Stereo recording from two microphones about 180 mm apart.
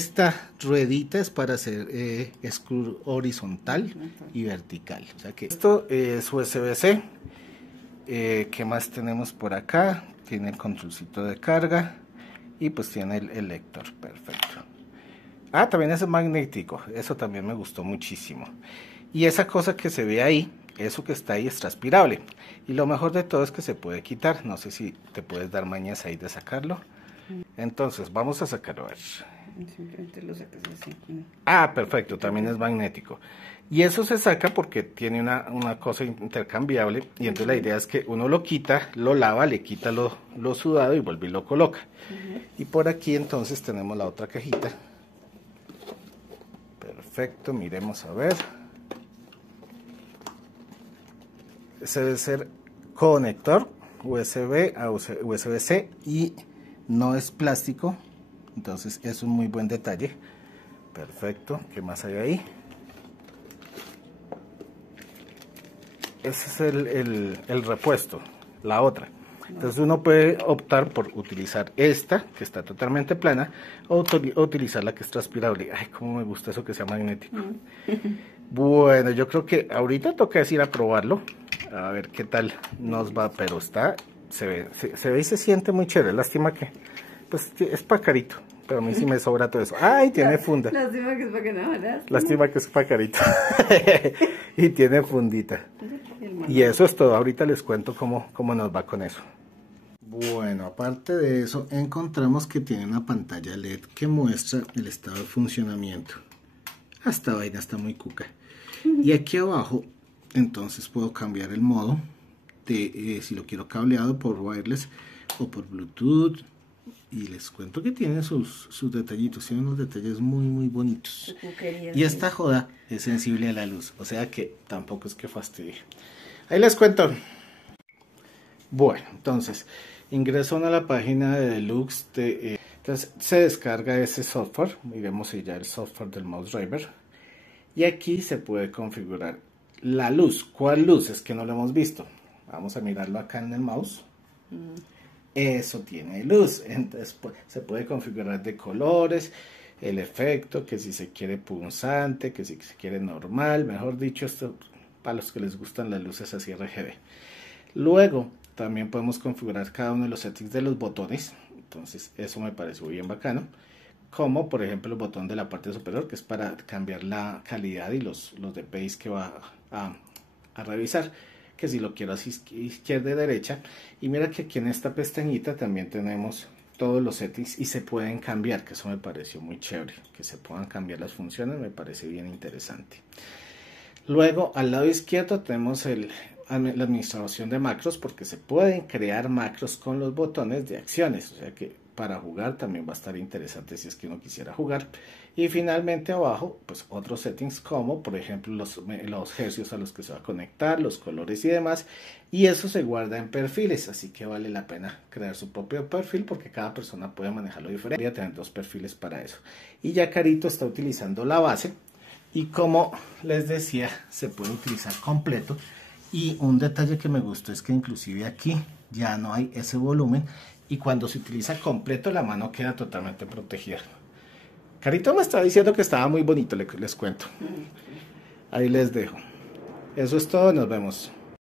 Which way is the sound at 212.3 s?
15° left (ahead or behind).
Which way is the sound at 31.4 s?
5° right (ahead or behind).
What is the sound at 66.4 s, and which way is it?
Speech, 10° right (ahead or behind).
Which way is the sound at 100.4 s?
5° left (ahead or behind).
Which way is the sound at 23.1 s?
Centre (ahead or behind).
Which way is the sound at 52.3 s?
10° right (ahead or behind).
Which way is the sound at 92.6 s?
10° right (ahead or behind).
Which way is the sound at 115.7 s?
Centre (ahead or behind).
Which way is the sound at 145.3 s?
15° right (ahead or behind).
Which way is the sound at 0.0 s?
5° left (ahead or behind).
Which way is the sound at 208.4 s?
5° right (ahead or behind).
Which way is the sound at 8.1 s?
Centre (ahead or behind).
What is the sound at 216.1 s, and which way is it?
Speech, 5° right (ahead or behind).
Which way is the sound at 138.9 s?
5° right (ahead or behind).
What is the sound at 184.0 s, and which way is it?
Speech, 5° right (ahead or behind).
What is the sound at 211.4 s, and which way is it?
Speech, centre (ahead or behind).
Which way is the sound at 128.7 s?
Centre (ahead or behind).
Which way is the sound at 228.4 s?
Centre (ahead or behind).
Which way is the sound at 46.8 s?
5° right (ahead or behind).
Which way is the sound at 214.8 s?
15° right (ahead or behind).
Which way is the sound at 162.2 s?
5° right (ahead or behind).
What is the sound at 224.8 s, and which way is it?
Speech, centre (ahead or behind).